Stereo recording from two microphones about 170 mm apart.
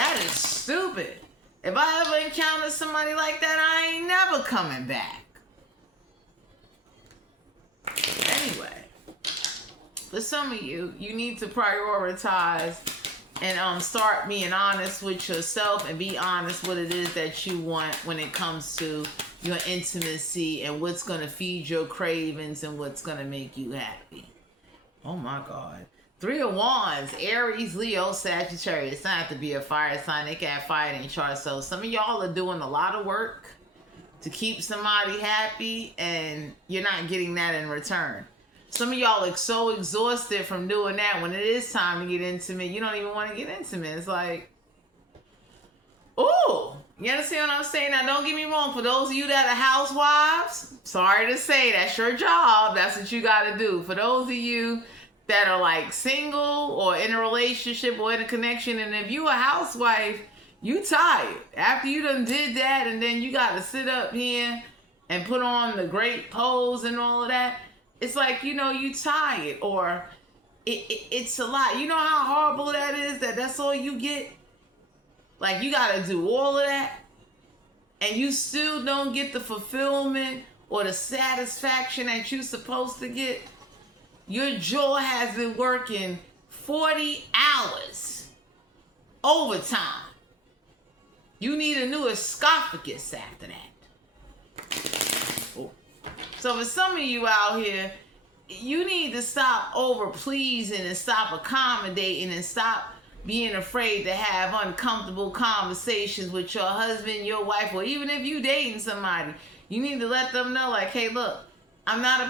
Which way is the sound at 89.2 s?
5° left (ahead or behind).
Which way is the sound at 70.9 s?
5° left (ahead or behind).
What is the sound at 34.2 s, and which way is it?
Speech, centre (ahead or behind).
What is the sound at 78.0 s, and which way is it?
A woman's voice, 5° left (ahead or behind).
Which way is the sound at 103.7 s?
Centre (ahead or behind).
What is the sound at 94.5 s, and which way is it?
Shuffling cards, 35° right (ahead or behind).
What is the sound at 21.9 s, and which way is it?
Speech, 5° left (ahead or behind).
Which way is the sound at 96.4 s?
5° left (ahead or behind).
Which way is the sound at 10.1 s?
5° left (ahead or behind).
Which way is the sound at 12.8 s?
35° right (ahead or behind).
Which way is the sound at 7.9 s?
35° right (ahead or behind).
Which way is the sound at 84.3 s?
5° left (ahead or behind).